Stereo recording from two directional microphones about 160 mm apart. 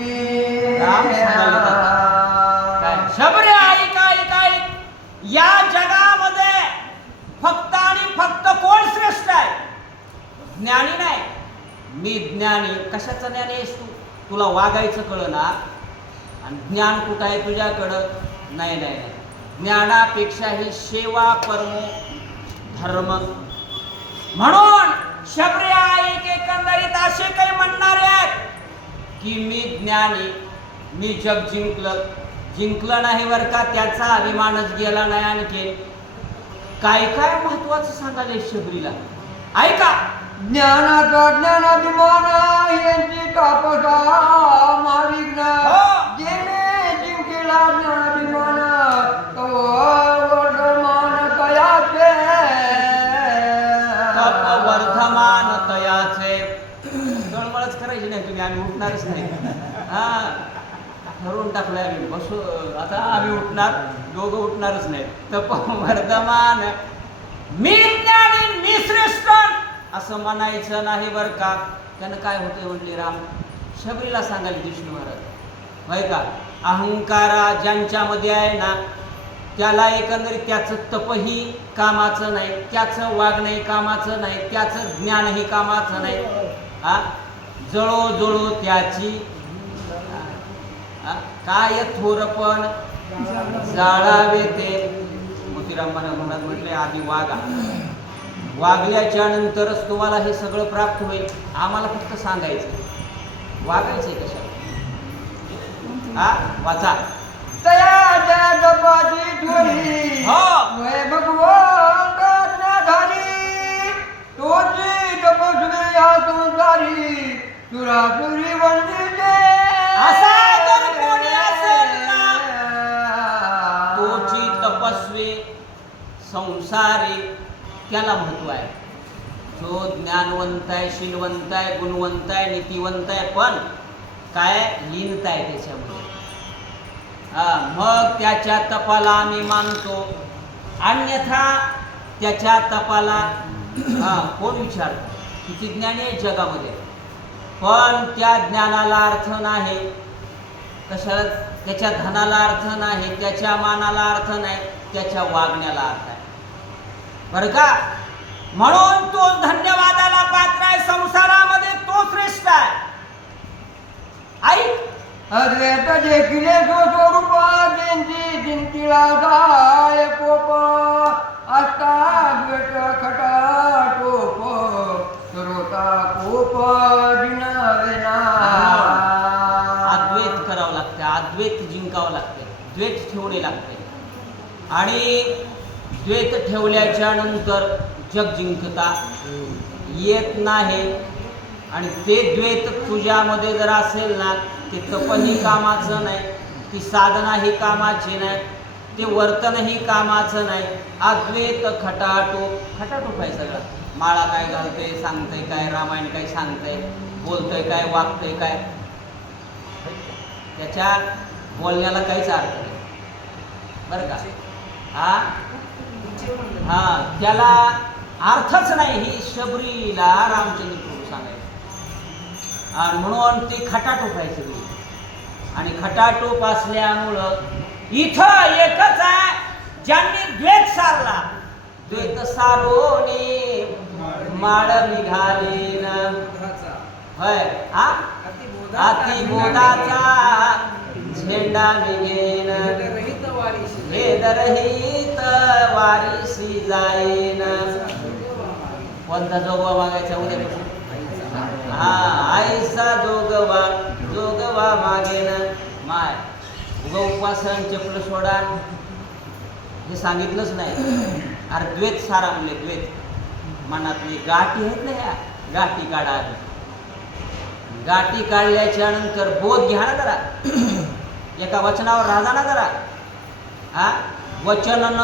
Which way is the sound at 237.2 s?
25° right (ahead or behind).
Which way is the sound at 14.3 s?
20° right (ahead or behind).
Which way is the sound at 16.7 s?
25° right (ahead or behind).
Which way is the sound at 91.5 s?
25° right (ahead or behind).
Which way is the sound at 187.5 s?
20° right (ahead or behind).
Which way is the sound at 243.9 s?
25° right (ahead or behind).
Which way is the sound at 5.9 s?
20° right (ahead or behind).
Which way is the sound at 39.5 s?
20° right (ahead or behind).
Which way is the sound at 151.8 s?
25° right (ahead or behind).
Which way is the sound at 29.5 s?
20° right (ahead or behind).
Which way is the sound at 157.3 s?
20° right (ahead or behind).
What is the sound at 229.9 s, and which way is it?
A man's voice, 15° right (ahead or behind).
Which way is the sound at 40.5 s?
5° left (ahead or behind).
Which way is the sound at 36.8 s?
20° right (ahead or behind).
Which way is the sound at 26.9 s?
20° right (ahead or behind).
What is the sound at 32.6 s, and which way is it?
Speech, 20° right (ahead or behind).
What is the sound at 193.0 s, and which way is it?
A man's voice, 20° right (ahead or behind).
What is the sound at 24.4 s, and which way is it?
Speech, 20° right (ahead or behind).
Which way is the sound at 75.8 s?
25° right (ahead or behind).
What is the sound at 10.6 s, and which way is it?
Speech, 20° right (ahead or behind).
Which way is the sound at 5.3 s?
20° right (ahead or behind).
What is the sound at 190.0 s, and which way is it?
A man's voice, 25° right (ahead or behind).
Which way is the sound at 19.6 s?
20° right (ahead or behind).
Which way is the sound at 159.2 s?
20° right (ahead or behind).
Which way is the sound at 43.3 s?
5° left (ahead or behind).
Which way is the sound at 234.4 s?
25° right (ahead or behind).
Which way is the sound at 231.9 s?
20° right (ahead or behind).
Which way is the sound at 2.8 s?
20° right (ahead or behind).